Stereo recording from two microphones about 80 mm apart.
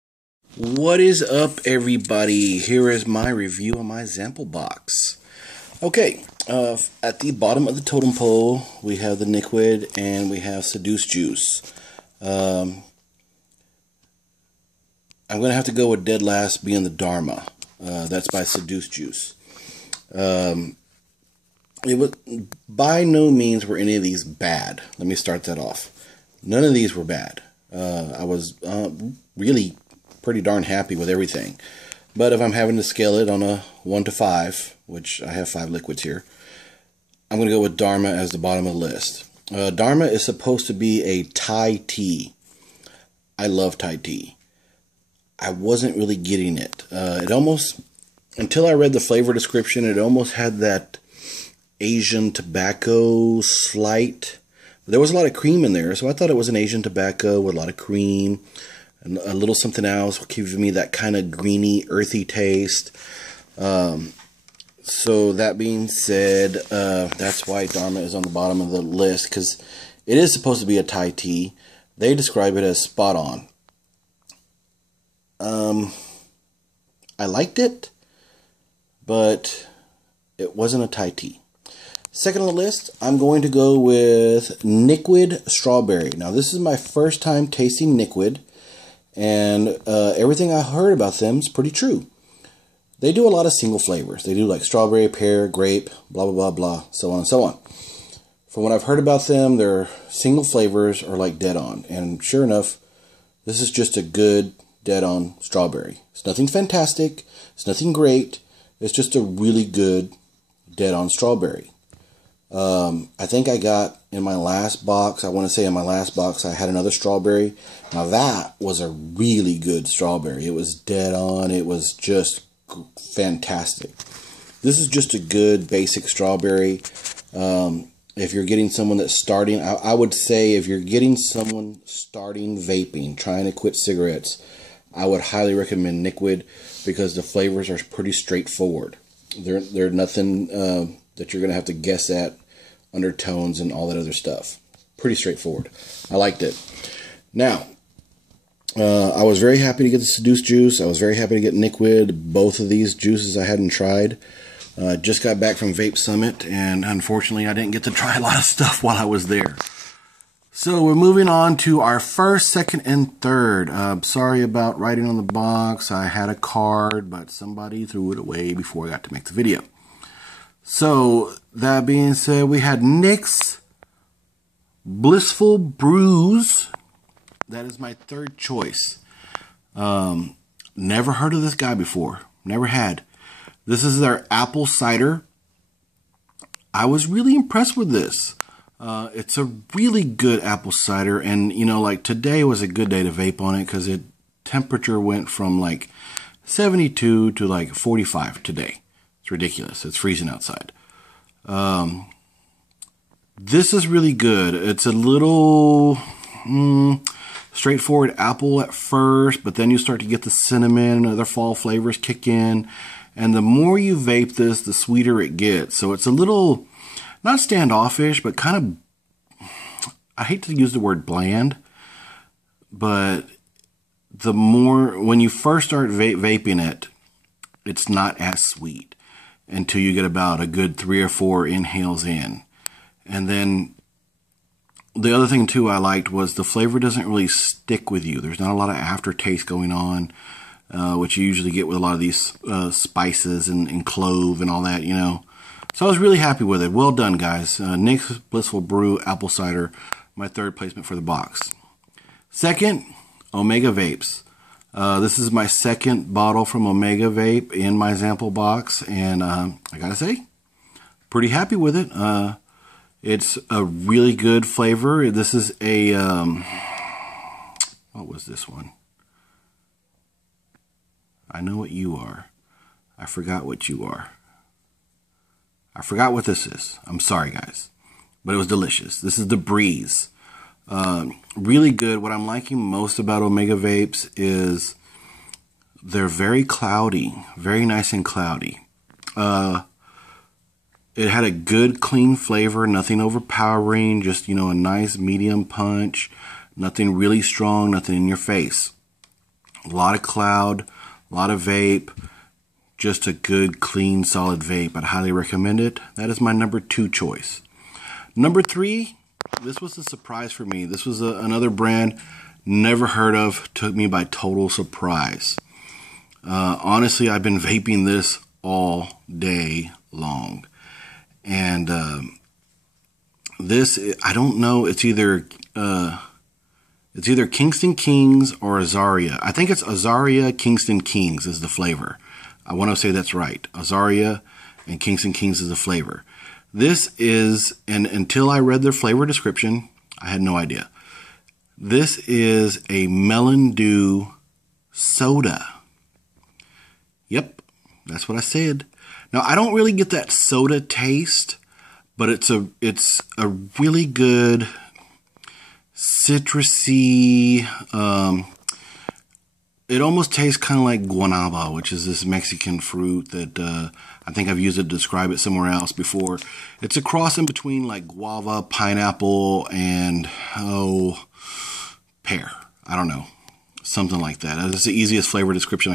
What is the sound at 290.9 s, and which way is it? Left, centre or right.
Speech, left.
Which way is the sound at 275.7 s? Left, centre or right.
Left.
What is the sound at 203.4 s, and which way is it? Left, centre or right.
Speech, left.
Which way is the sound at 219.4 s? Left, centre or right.
Left.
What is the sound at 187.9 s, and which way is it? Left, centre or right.
Speech, left.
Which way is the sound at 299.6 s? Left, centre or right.
Centre.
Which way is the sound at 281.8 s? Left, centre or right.
Left.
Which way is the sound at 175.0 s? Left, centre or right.
Left.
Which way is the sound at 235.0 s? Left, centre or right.
Centre.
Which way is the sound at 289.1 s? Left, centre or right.
Centre.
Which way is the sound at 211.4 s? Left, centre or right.
Left.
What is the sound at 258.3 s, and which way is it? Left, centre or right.
Speech, centre.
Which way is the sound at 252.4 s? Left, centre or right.
Left.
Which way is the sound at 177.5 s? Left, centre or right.
Left.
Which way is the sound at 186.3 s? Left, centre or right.
Centre.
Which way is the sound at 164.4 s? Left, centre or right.
Left.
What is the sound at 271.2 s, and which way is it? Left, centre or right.
Speech, left.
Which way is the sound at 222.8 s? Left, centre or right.
Left.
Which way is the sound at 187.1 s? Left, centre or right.
Left.